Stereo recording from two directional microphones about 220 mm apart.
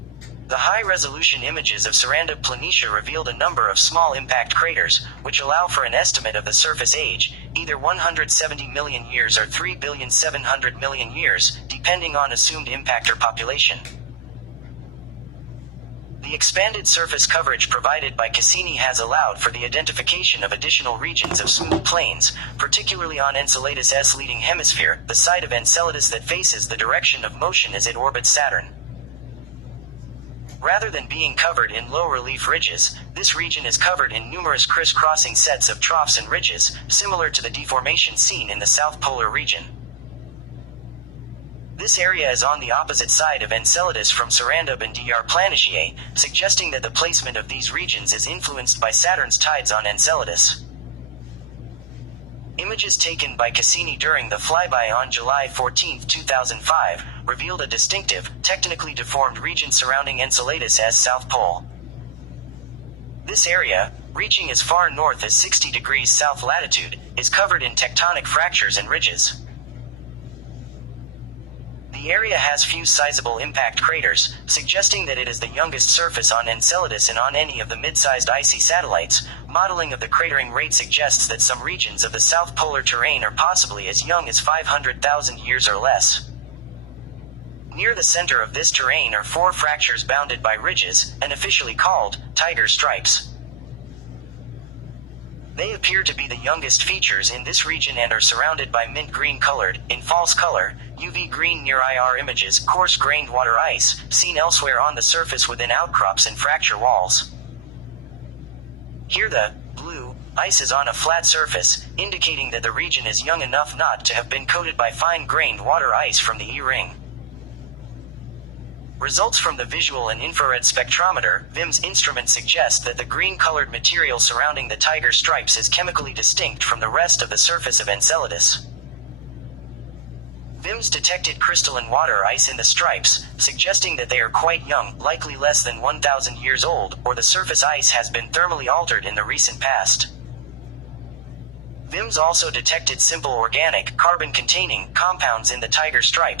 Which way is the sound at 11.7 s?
40° right (ahead or behind).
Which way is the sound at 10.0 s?
40° right (ahead or behind).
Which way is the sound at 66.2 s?
40° right (ahead or behind).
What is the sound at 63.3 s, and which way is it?
Speech, 40° right (ahead or behind).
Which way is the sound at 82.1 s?
40° right (ahead or behind).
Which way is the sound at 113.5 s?
40° right (ahead or behind).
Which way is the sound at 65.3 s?
65° right (ahead or behind).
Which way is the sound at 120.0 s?
40° right (ahead or behind).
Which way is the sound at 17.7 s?
40° right (ahead or behind).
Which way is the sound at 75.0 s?
40° right (ahead or behind).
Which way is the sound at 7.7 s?
40° right (ahead or behind).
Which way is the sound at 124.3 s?
40° right (ahead or behind).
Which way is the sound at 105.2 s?
40° right (ahead or behind).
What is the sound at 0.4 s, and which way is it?
Speech, 40° right (ahead or behind).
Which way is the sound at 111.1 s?
40° right (ahead or behind).